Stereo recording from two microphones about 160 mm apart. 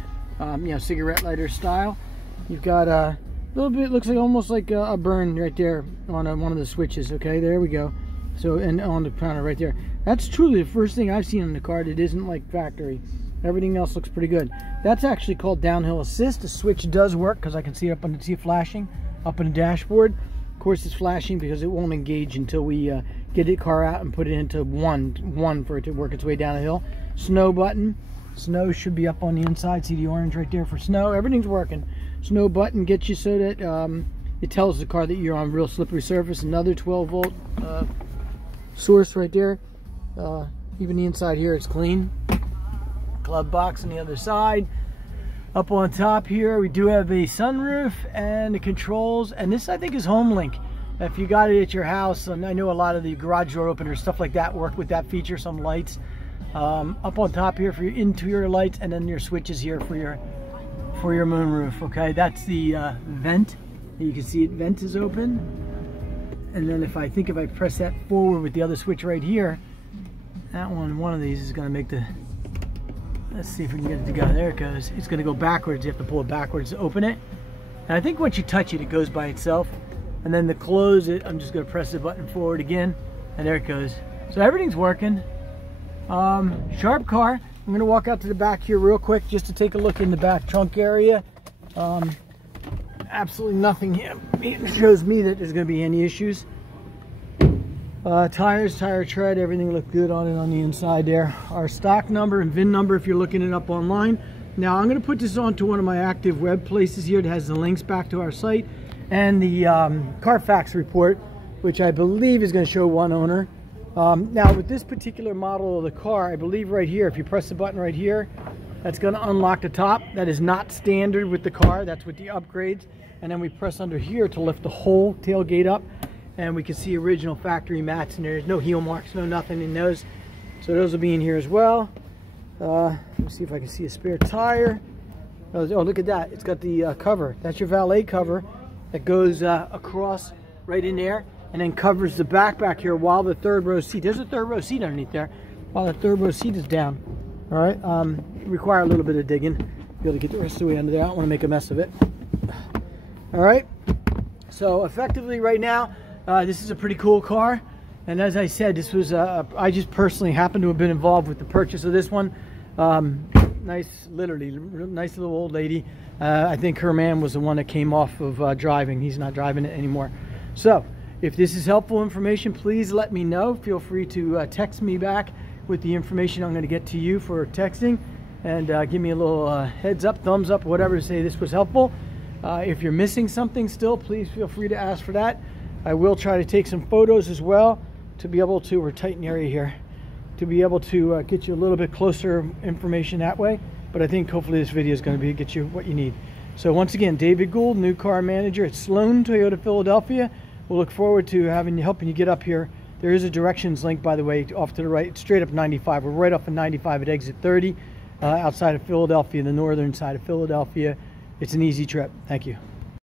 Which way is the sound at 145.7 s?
10° left (ahead or behind).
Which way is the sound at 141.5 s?
10° right (ahead or behind).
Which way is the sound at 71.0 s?
10° right (ahead or behind).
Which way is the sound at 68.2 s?
10° right (ahead or behind).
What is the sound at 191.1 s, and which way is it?
Speech, 25° left (ahead or behind).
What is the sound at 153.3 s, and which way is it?
Speech, 30° right (ahead or behind).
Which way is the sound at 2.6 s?
20° right (ahead or behind).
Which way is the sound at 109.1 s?
10° right (ahead or behind).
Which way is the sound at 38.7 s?
30° right (ahead or behind).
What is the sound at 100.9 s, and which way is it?
Speech, 25° right (ahead or behind).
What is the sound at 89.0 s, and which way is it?
Speech, 35° right (ahead or behind).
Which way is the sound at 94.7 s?
25° right (ahead or behind).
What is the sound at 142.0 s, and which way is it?
A man's voice, 15° right (ahead or behind).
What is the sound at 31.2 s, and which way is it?
Speech, 15° right (ahead or behind).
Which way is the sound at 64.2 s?
15° left (ahead or behind).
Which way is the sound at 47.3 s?
5° right (ahead or behind).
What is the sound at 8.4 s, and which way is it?
A man's voice, centre (ahead or behind).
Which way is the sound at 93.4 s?
20° left (ahead or behind).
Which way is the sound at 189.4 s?
5° left (ahead or behind).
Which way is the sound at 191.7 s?
5° left (ahead or behind).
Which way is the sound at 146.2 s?
Centre (ahead or behind).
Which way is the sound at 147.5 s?
20° left (ahead or behind).